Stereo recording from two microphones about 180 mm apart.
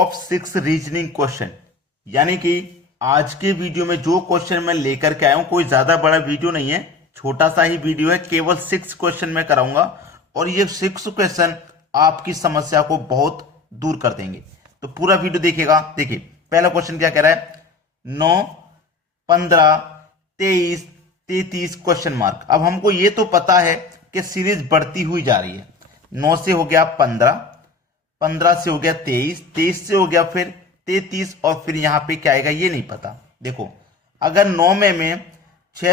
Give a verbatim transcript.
Top six reasoning question, यानी कि आज के वीडियो में जो क्वेश्चन मैं लेकर के आया हूं, कोई ज्यादा बड़ा वीडियो नहीं है, छोटा सा ही वीडियो है, केवल सिक्स क्वेश्चन मैं कराऊंगा और ये सिक्स क्वेश्चन आपकी समस्या को बहुत दूर कर देंगे। तो पूरा वीडियो देखिएगा। देखिए पहला क्वेश्चन क्या कह रहा है, नौ पंद्रह तेईस तैतीस क्वेश्चन मार्क। अब हमको ये तो पता है कि सीरीज बढ़ती हुई जा रही है, नौ से हो गया पंद्रह, पंद्रह से हो गया तेईस, तेईस से हो गया फिर तैतीस और फिर यहां पे क्या आएगा ये नहीं पता। देखो अगर नौ में में छह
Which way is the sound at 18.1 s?
25° right (ahead or behind).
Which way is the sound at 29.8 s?
15° right (ahead or behind).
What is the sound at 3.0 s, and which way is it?
Speech, 15° right (ahead or behind).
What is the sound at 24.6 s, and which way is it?
A man's voice, 20° right (ahead or behind).